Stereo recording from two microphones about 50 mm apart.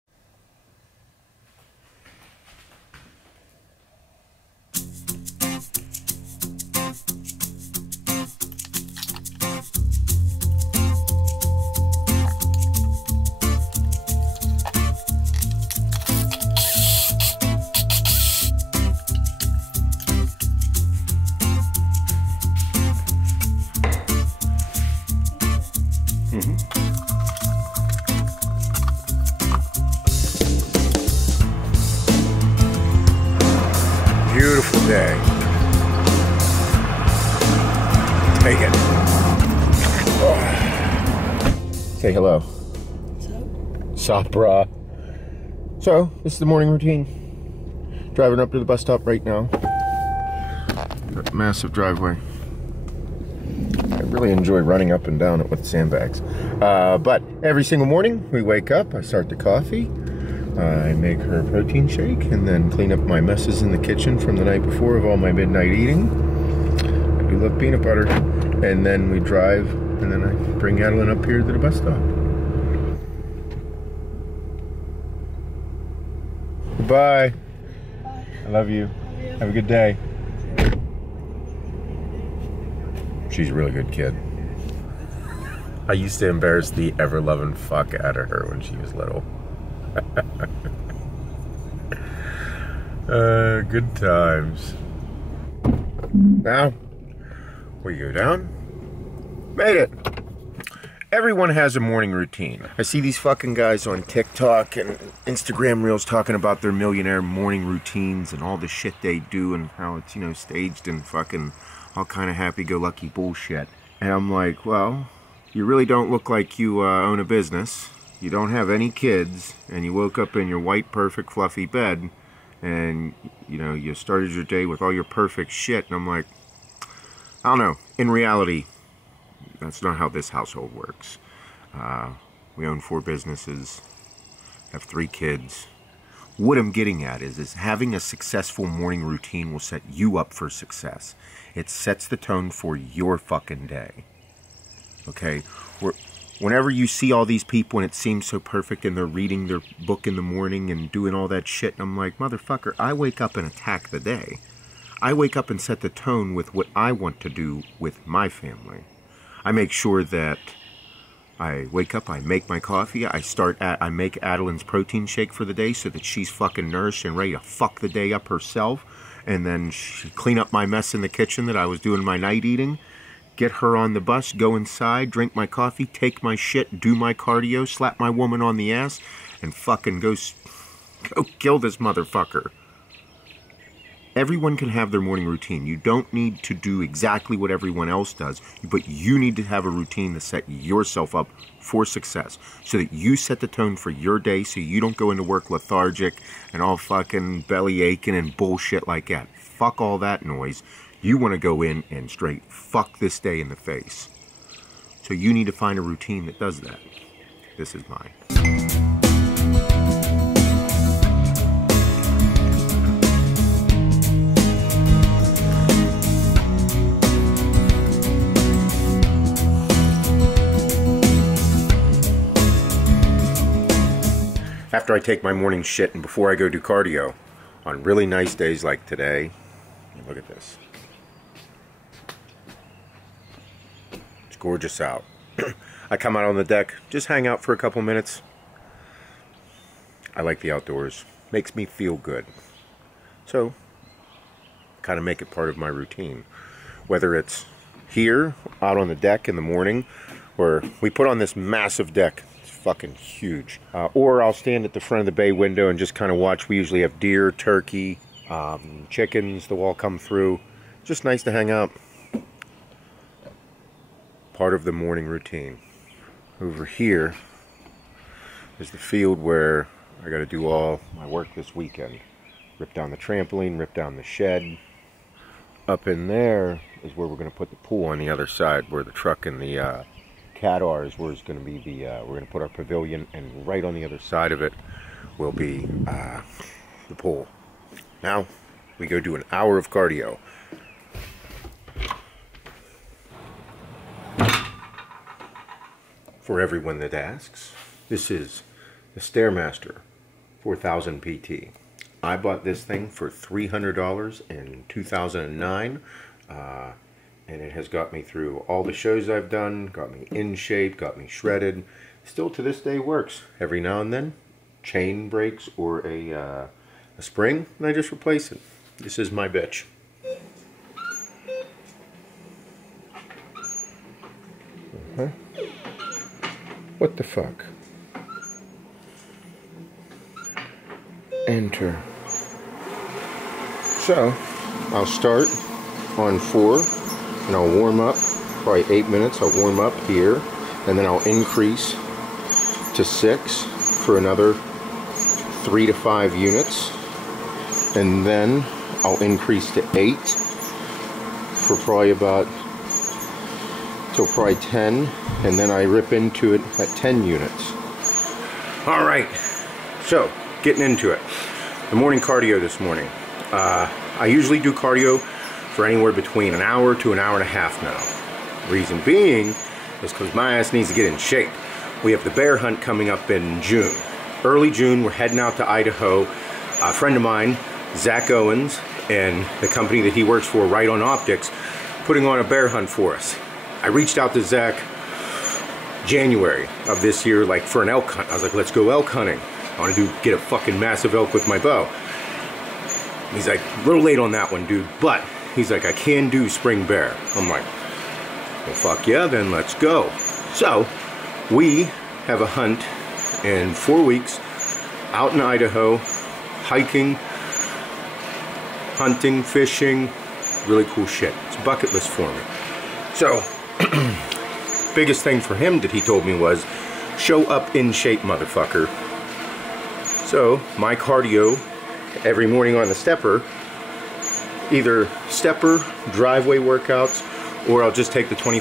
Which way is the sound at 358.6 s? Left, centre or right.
Centre.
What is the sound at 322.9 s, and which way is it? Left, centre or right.
Dog, centre.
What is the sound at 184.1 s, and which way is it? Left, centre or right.
Speech, centre.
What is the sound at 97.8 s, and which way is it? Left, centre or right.
Speech, centre.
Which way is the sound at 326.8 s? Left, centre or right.
Right.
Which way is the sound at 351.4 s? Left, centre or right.
Centre.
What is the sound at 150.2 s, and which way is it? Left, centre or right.
Speech, centre.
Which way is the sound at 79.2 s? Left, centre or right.
Centre.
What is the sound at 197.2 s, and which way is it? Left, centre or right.
Speech, right.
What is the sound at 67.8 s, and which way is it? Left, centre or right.
Speech, centre.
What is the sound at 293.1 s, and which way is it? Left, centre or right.
Door, centre.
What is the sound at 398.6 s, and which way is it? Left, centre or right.
Speech, centre.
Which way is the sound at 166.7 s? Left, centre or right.
Centre.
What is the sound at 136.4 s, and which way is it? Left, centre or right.
Speech, right.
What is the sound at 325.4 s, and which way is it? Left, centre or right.
Music, centre.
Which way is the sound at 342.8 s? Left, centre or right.
Centre.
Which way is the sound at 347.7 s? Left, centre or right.
Centre.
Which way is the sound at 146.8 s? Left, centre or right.
Centre.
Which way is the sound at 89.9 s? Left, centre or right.
Centre.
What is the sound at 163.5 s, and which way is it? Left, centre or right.
Speech, centre.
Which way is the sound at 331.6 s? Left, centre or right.
Right.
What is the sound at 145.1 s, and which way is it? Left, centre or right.
Speech, right.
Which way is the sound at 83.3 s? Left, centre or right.
Centre.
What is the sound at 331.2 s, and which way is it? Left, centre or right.
Telephone dialing, right.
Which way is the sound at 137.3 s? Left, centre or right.
Centre.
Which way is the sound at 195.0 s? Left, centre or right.
Right.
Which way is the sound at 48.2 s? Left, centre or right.
Centre.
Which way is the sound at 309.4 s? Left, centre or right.
Centre.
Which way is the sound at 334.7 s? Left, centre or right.
Centre.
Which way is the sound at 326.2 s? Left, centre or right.
Centre.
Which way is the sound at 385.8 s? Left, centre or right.
Centre.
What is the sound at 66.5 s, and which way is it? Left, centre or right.
Vehicle, centre.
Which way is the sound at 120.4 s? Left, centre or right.
Centre.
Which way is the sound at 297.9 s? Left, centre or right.
Left.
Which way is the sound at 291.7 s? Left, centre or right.
Centre.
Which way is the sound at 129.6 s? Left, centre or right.
Centre.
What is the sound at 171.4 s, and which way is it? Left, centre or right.
Speech, centre.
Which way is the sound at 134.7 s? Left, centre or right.
Left.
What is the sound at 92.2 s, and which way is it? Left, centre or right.
Speech, centre.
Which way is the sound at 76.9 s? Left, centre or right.
Centre.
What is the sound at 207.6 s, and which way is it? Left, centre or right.
Music, centre.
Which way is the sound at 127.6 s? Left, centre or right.
Centre.